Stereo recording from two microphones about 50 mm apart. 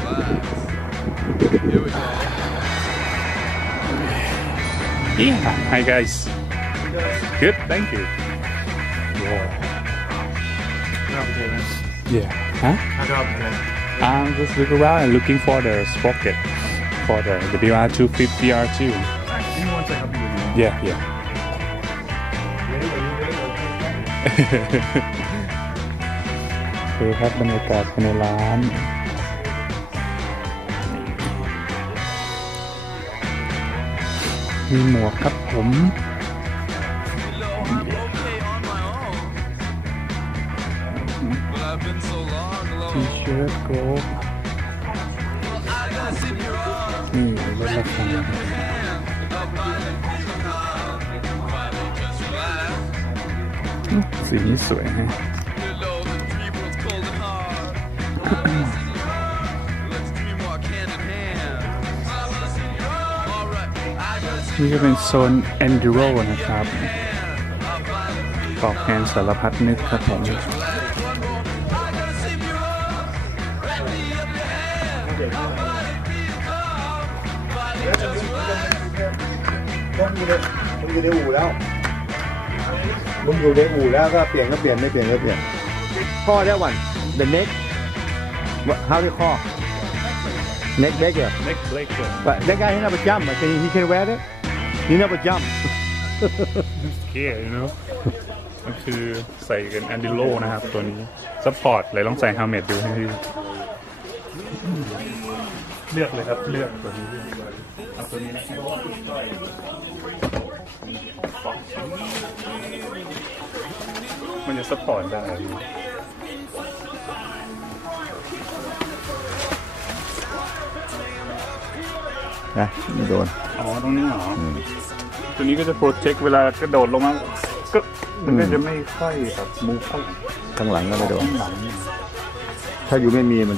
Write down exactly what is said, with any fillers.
Here we go. Yeah. Hi guys. Good, thank you. Yeah. Huh? I'm just looking around and looking for the sprocket for the W R two fifty R two. Yeah, yeah. We have บรรยากาศในร้านมีหมวกครับผมทีเชิ้ตโกลนี่ลดราคาสีนี้สวยฮะนี่จะเป็นโซน Enduro นะครับปลอกแขนสารพัดนึกครับผมต้องอยู่ในต้องอยู่ในอู่แล้วลุงอยู่ในอู่แล้วก็เปลี่ยนก็เปลี่ยนไม่เปลี่ยนก็เปลี่ยนข้อได้วัน the neck how do you call neck breaker neck breaker but that guy he never jump can he can wear it he never jump scared you know มันคือใส่กัน Enduro นะครับตัวนี้ support เลยต้องใส่ helmet ดูให้เลือกเลยครับเลือกตัวนี้เอาตัวนี้นะมันจะซัพพอร์ตได้นะไม่โดนอ๋อตรงนี้เหรอตัวนี้ก็จะโปรเทคเวลากระโดดลงมาก็มันก็จะไม่ค่อยแบบมูฟเข้าข้างหลังก็ไม่โดนถ้าอยู่ไม่มีมัน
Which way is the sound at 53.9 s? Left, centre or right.
Right.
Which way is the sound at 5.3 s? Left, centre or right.
Centre.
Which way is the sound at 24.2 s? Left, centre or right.
Centre.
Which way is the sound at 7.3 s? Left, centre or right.
Right.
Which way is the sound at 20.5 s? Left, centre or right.
Centre.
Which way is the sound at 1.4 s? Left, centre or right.
Centre.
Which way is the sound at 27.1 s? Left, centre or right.
Centre.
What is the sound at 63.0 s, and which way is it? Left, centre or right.
Music, centre.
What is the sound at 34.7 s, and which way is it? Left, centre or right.
Speech, centre.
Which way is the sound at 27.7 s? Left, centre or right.
Centre.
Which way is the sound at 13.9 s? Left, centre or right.
Centre.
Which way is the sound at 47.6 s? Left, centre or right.
Centre.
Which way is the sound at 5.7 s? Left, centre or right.
Right.